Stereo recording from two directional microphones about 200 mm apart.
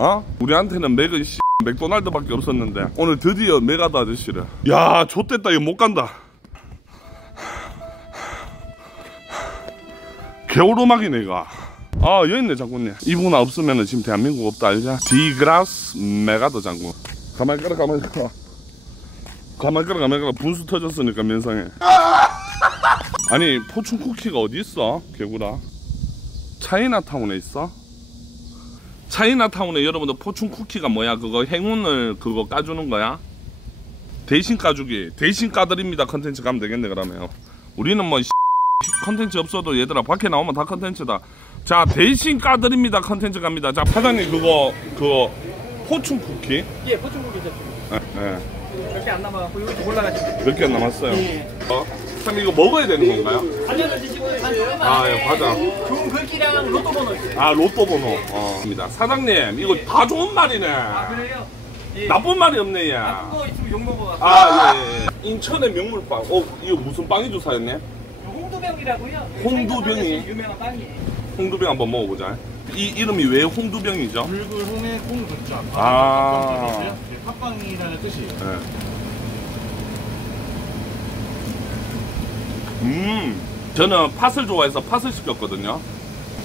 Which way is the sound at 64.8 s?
Centre (ahead or behind).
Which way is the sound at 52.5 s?
15° left (ahead or behind).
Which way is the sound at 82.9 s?
Centre (ahead or behind).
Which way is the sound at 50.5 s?
5° right (ahead or behind).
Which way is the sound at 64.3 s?
Centre (ahead or behind).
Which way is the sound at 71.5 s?
5° left (ahead or behind).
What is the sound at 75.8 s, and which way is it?
Speech, 10° left (ahead or behind).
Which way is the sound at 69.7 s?
20° left (ahead or behind).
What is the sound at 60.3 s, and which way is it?
Speech, 20° left (ahead or behind).